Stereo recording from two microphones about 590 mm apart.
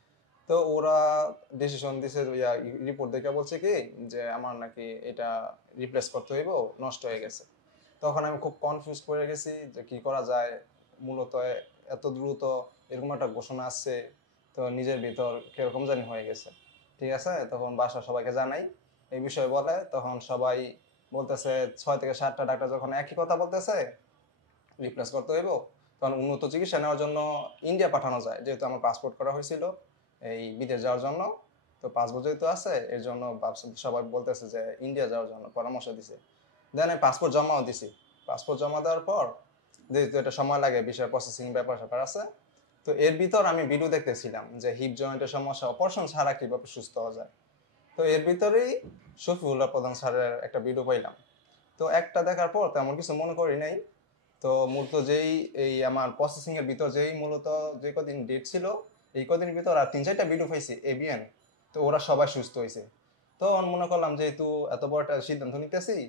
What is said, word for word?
তো ওরা ডিসিশন দিছে, ইয়া রিপোর্ট দেখে বলছে কি যে আমার নাকি এটা রিপ্লেস করতে হইব, নষ্ট হয়ে গেছে। তখন আমি খুব কনফিউজ হয়ে গেছি যে কি করা যায়। মূলত এত দ্রুত এরকম একটা ঘোষণা আসছে, তো নিজের ভিতর কিরকম জানি হয়ে গেছে। ঠিক আছে, তখন বাসা সবাইকে জানাই এই বিষয়ে বলে, তখন সবাই বলতেছে ছয় থেকে সাতটা ডাক্তার যখন একই কথা বলতেছে রিপ্লেস করতে হইব, তখন উন্নত চিকিৎসা নেওয়ার জন্য ইন্ডিয়া পাঠানো যায়। যেহেতু আমার পাসপোর্ট করা হয়েছিল এই বিদেশ যাওয়ার জন্য, তো পাসপোর্ট যেহেতু আছে এর জন্য সবাই বলতেছে যে ইন্ডিয়া যাওয়ার জন্য পরামর্শ দিছে। দেন আমি পাসপোর্ট জমাও দিছি। পাসপোর্ট জমা দেওয়ার পর যেহেতু এটা সময় লাগে, বিষয় প্রসেসিং ব্যাপার স্যাপার আছে, তো এর ভিতর আমি ভিডিও দেখতেছিলাম যে হিপ জয়েন্টের সমস্যা অপারেশন ছাড়া কীভাবে সুস্থ হওয়া যায়। তো এর ভিতরেই শফিউল্লাহ প্রধান স্যারের একটা ভিডিও পাইলাম। তো একটা দেখার পর তেমন কিছু মনে করি নাই। তো মূলত যেই এই আমার প্রসেসিংয়ের ভিতর যেই মূলত যে কদিন ডেট ছিল, এই কদিনের ভিতর আর তিন চারটা ভিডিও পাইছি এভিএন, তো ওরা সবাই সুস্থ হয়েছে। তো মনে করলাম যেহেতু এত বড় একটা সিদ্ধান্ত নিতেছি,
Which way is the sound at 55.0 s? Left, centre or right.
Left.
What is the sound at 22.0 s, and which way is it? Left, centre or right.
Speech, left.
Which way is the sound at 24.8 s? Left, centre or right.
Left.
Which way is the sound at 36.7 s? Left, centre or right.
Left.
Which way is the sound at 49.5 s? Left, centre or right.
Left.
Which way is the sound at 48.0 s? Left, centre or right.
Left.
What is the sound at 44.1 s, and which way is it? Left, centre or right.
Speech, left.